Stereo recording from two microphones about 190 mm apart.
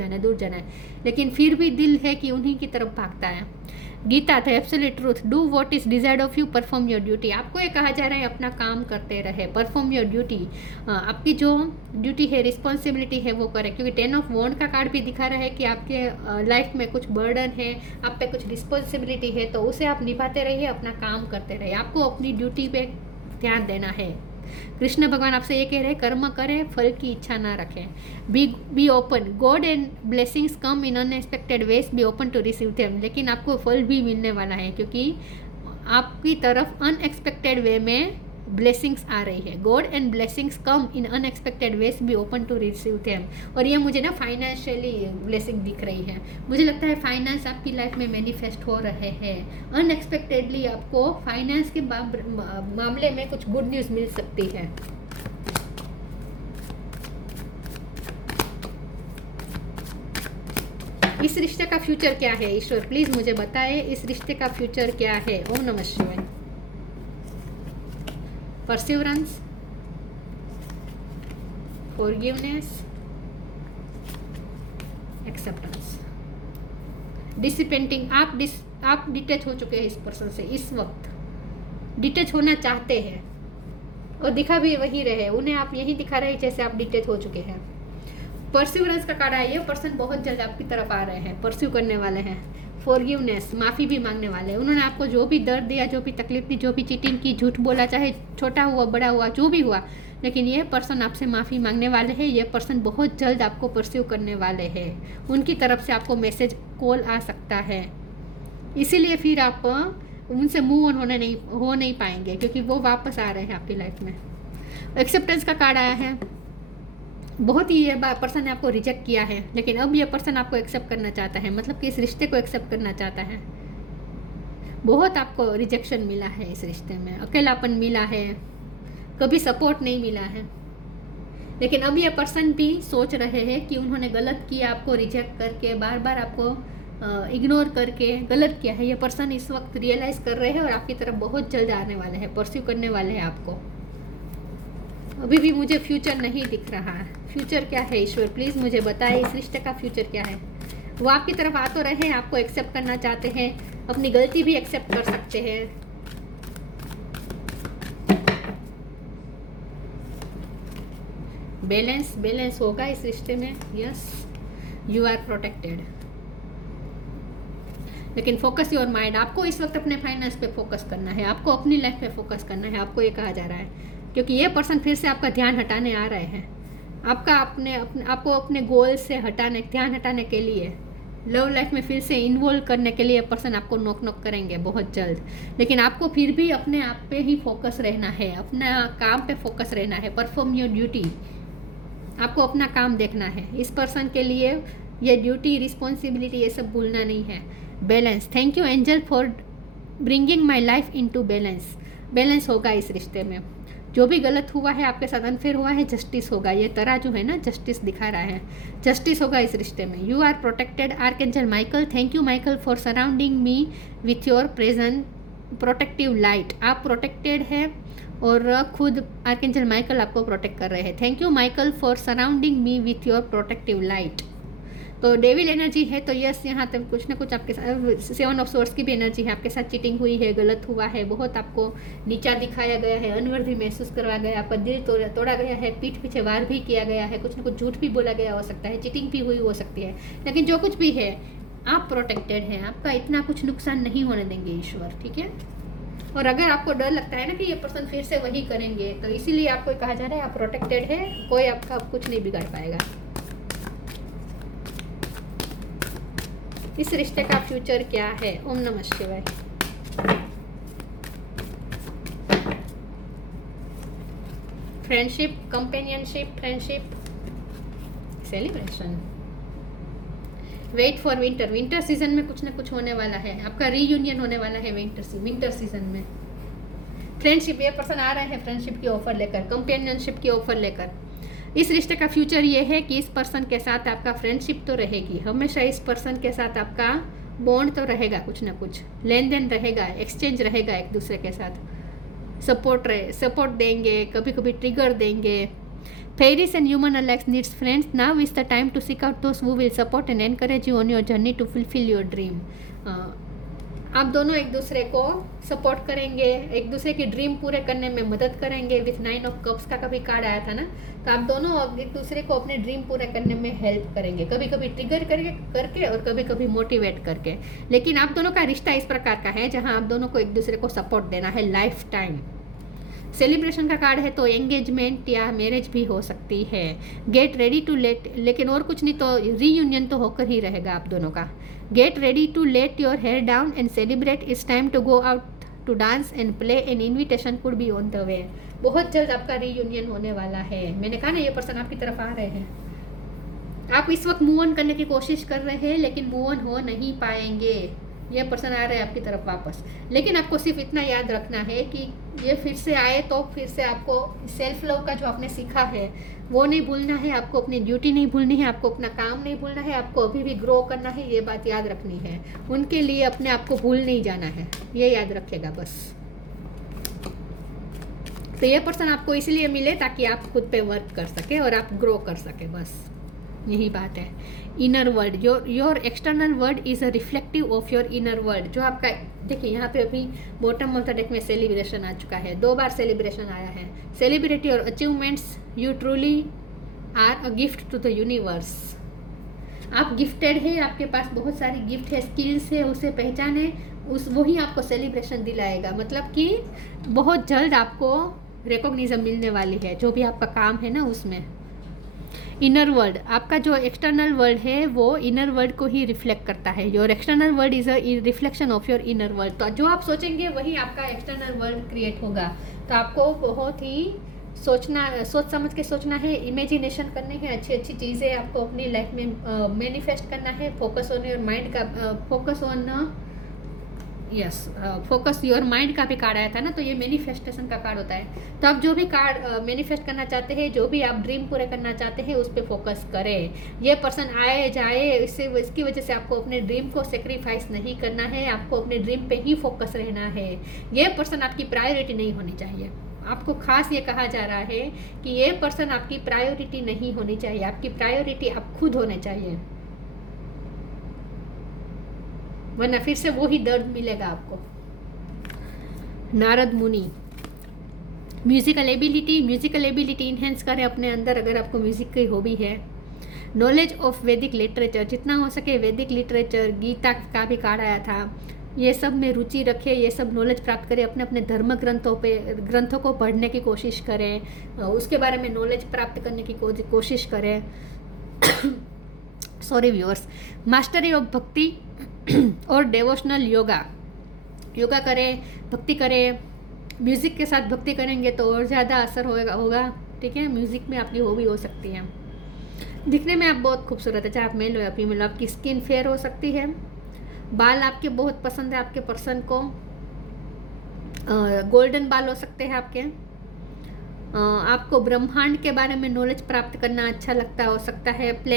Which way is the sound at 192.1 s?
55° right (ahead or behind).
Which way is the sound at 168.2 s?
55° right (ahead or behind).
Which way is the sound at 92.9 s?
45° right (ahead or behind).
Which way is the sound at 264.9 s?
50° right (ahead or behind).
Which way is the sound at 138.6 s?
55° right (ahead or behind).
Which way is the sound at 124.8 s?
55° right (ahead or behind).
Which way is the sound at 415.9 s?
50° right (ahead or behind).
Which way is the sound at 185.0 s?
60° right (ahead or behind).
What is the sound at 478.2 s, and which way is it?
Cough, 60° right (ahead or behind).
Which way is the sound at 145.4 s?
50° right (ahead or behind).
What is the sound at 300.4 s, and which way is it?
A woman's voice, 60° right (ahead or behind).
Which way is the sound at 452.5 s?
55° right (ahead or behind).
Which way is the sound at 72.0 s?
55° right (ahead or behind).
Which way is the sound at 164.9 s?
55° right (ahead or behind).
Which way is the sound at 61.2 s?
50° right (ahead or behind).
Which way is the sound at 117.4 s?
55° right (ahead or behind).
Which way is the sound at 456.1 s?
60° right (ahead or behind).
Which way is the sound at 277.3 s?
45° right (ahead or behind).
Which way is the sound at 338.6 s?
50° right (ahead or behind).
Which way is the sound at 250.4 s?
50° right (ahead or behind).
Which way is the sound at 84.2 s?
50° right (ahead or behind).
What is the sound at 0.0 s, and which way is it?
A woman's voice, 60° right (ahead or behind).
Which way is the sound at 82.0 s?
60° right (ahead or behind).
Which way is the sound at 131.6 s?
50° right (ahead or behind).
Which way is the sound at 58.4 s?
10° left (ahead or behind).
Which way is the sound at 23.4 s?
60° right (ahead or behind).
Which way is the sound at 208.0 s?
60° right (ahead or behind).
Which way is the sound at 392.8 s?
60° right (ahead or behind).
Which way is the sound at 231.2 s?
50° right (ahead or behind).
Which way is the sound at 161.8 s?
55° right (ahead or behind).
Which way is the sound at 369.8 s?
50° right (ahead or behind).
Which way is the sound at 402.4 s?
60° right (ahead or behind).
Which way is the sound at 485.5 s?
60° right (ahead or behind).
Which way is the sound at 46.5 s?
60° right (ahead or behind).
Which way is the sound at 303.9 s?
55° right (ahead or behind).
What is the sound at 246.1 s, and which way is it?
A woman's voice, 45° right (ahead or behind).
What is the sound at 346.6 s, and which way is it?
A woman's voice, 65° right (ahead or behind).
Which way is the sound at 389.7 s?
60° right (ahead or behind).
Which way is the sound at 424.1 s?
60° right (ahead or behind).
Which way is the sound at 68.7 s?
55° right (ahead or behind).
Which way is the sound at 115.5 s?
60° right (ahead or behind).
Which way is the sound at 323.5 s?
60° right (ahead or behind).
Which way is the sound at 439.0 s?
55° right (ahead or behind).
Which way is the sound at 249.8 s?
35° right (ahead or behind).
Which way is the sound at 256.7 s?
50° right (ahead or behind).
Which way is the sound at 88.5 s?
55° right (ahead or behind).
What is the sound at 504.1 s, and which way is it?
A woman's voice, 60° right (ahead or behind).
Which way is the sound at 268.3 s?
50° right (ahead or behind).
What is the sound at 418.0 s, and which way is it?
A woman's voice, 45° right (ahead or behind).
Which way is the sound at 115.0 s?
60° right (ahead or behind).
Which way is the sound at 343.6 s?
60° right (ahead or behind).